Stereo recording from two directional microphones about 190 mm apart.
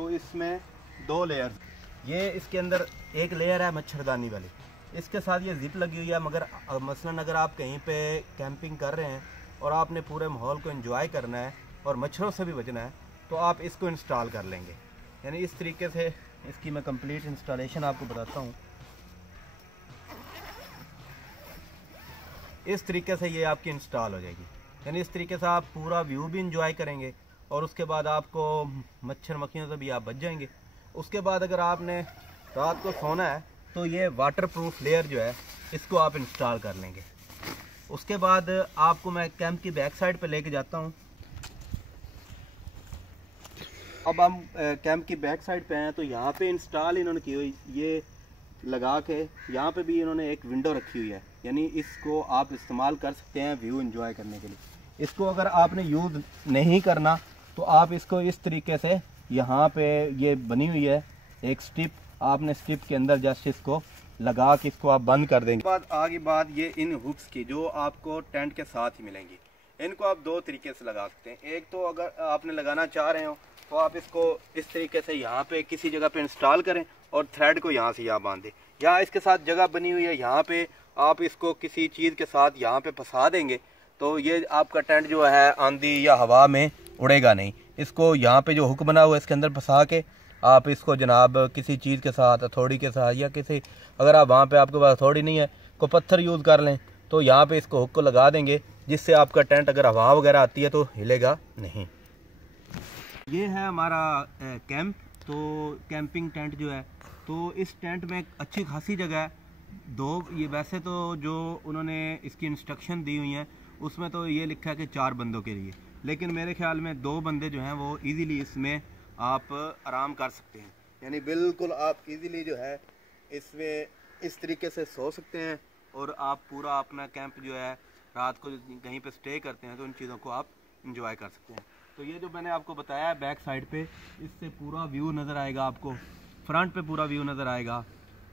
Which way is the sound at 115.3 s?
5° right (ahead or behind).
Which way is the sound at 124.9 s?
15° right (ahead or behind).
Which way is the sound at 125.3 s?
5° left (ahead or behind).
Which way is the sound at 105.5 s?
10° left (ahead or behind).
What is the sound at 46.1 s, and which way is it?
Speech, 15° right (ahead or behind).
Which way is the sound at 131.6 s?
20° left (ahead or behind).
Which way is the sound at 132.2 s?
5° right (ahead or behind).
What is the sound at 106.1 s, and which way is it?
Speech, centre (ahead or behind).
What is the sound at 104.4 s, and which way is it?
Speech, 10° left (ahead or behind).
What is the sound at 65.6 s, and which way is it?
Speech, 5° right (ahead or behind).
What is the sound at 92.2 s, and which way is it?
Speech, 20° right (ahead or behind).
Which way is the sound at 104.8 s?
Centre (ahead or behind).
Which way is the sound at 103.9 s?
5° right (ahead or behind).